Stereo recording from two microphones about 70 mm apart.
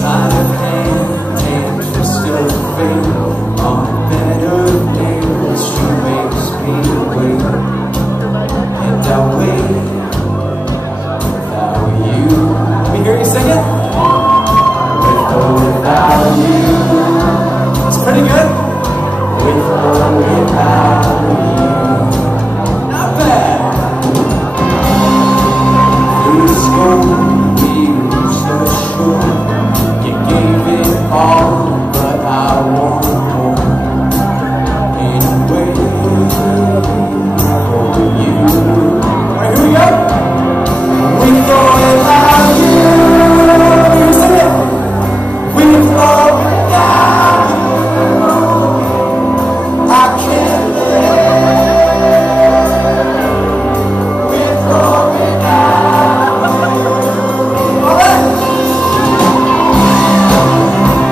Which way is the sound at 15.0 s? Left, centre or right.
Centre.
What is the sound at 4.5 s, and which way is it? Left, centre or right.
Music, left.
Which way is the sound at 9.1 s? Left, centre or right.
Centre.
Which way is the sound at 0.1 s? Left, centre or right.
Left.